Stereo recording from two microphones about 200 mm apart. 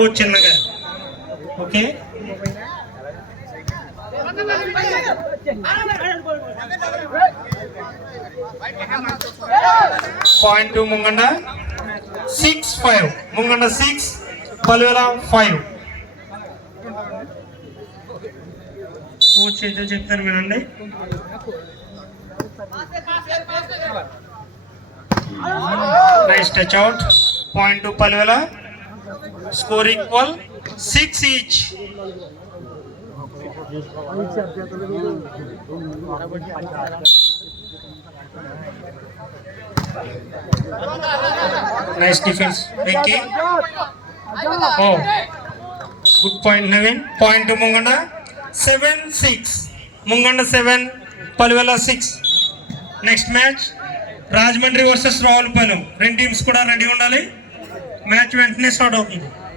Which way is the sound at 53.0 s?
40° right (ahead or behind).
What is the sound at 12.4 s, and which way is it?
A woman's voice, 25° left (ahead or behind).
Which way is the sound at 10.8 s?
25° left (ahead or behind).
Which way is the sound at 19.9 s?
50° right (ahead or behind).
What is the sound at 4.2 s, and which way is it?
Bleat, 55° right (ahead or behind).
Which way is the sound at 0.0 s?
55° right (ahead or behind).